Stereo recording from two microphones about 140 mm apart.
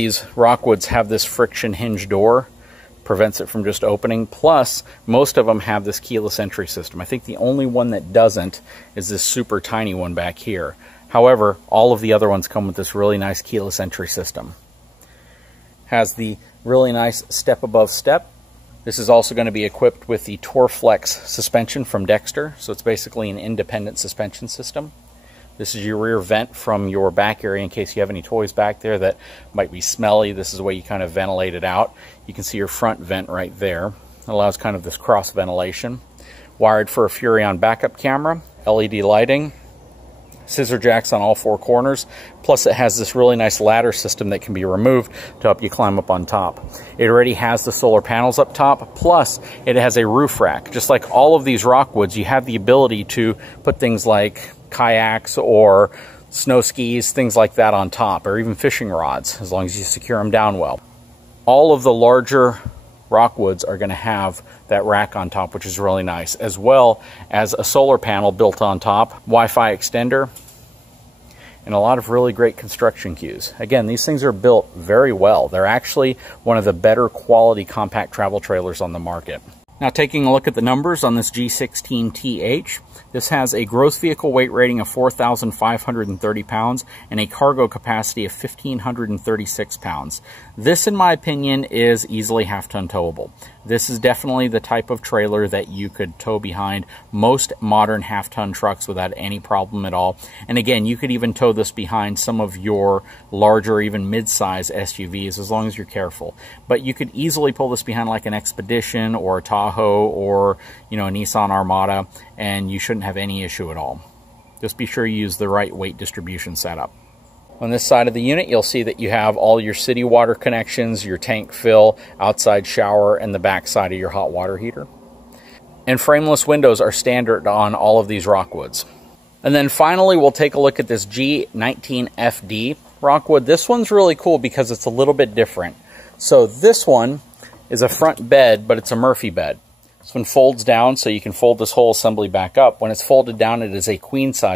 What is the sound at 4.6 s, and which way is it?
Speech, centre (ahead or behind).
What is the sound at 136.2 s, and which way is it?
Speech, 25° right (ahead or behind).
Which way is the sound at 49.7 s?
5° left (ahead or behind).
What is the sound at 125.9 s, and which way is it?
Speech, centre (ahead or behind).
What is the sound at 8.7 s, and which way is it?
Speech, 5° left (ahead or behind).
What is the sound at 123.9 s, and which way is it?
Speech, 10° left (ahead or behind).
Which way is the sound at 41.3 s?
10° left (ahead or behind).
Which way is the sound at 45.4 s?
15° right (ahead or behind).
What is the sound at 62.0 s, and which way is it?
Speech, 5° left (ahead or behind).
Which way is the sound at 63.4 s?
25° left (ahead or behind).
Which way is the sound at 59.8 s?
15° left (ahead or behind).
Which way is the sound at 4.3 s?
15° left (ahead or behind).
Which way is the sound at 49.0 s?
15° left (ahead or behind).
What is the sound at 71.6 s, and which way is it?
Speech, 5° right (ahead or behind).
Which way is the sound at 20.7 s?
Centre (ahead or behind).